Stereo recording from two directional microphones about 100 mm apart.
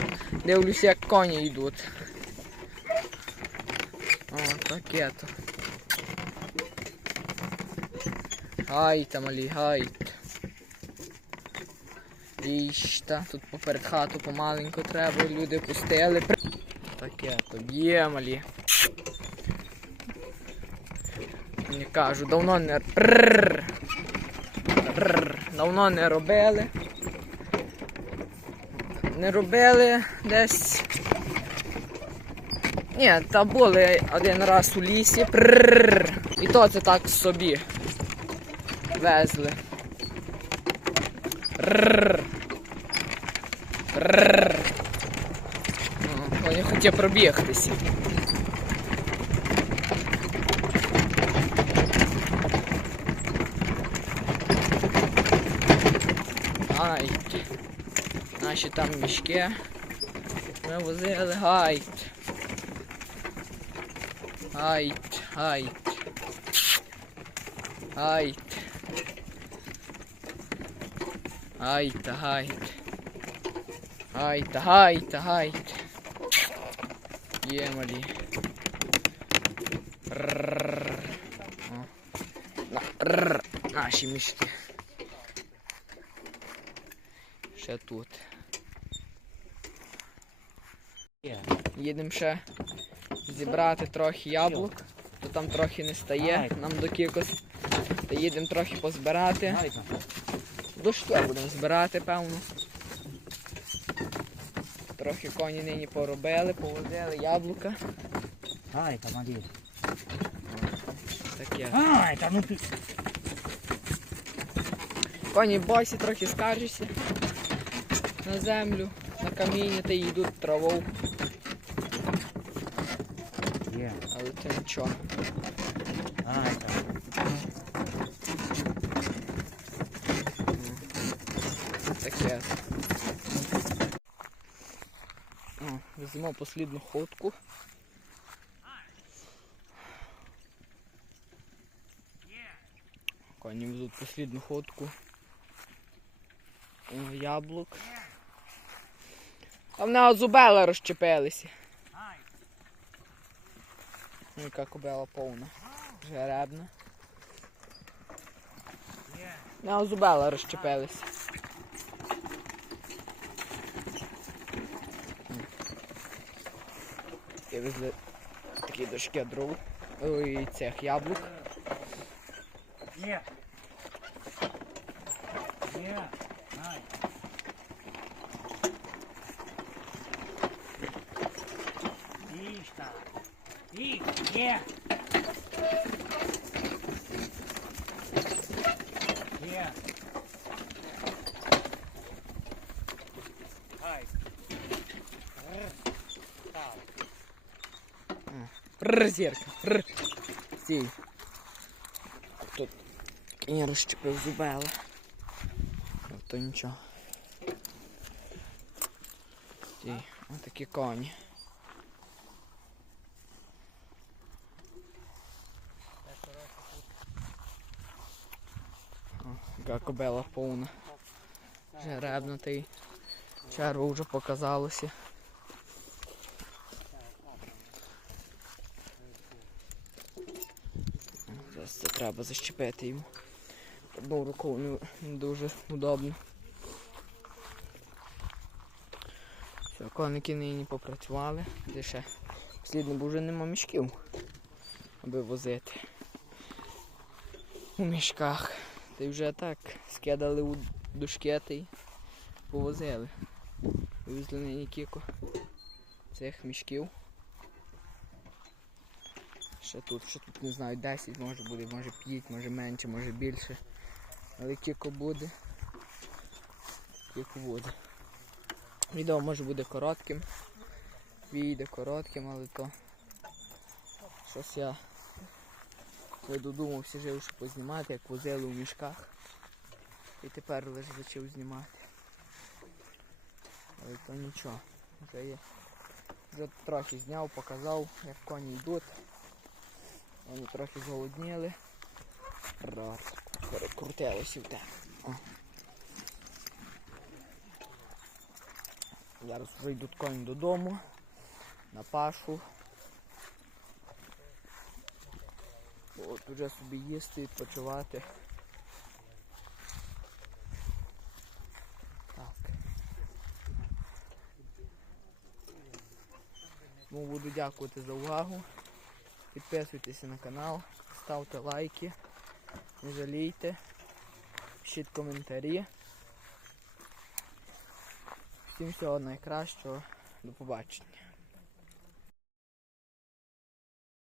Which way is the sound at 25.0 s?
20° right (ahead or behind).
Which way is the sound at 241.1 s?
15° left (ahead or behind).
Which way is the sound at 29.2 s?
30° right (ahead or behind).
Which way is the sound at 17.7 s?
20° right (ahead or behind).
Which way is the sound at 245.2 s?
10° left (ahead or behind).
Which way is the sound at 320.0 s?
30° right (ahead or behind).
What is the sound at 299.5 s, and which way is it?
Speech, 30° right (ahead or behind).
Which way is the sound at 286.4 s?
35° right (ahead or behind).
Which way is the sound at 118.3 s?
15° right (ahead or behind).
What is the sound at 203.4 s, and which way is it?
Speech, 55° right (ahead or behind).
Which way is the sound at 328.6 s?
25° right (ahead or behind).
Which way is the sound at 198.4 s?
Centre (ahead or behind).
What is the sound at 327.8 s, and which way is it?
Walk, 15° left (ahead or behind).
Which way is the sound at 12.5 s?
30° right (ahead or behind).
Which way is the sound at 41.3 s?
25° right (ahead or behind).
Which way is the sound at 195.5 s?
70° left (ahead or behind).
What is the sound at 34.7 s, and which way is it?
Speech, 35° right (ahead or behind).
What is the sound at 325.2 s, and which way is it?
Speech, 25° right (ahead or behind).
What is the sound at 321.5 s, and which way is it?
Speech, 25° right (ahead or behind).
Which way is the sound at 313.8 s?
20° right (ahead or behind).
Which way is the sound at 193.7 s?
75° left (ahead or behind).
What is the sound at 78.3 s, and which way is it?
Pigeon, 5° left (ahead or behind).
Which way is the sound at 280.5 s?
30° right (ahead or behind).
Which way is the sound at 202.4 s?
75° right (ahead or behind).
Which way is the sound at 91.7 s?
Centre (ahead or behind).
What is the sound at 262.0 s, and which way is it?
Speech, 30° right (ahead or behind).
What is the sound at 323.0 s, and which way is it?
Speech, 25° right (ahead or behind).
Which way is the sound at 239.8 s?
15° left (ahead or behind).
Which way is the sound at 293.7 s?
60° right (ahead or behind).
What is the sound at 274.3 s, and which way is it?
Speech, 40° right (ahead or behind).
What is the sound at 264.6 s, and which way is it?
Speech, 40° right (ahead or behind).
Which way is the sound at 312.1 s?
40° right (ahead or behind).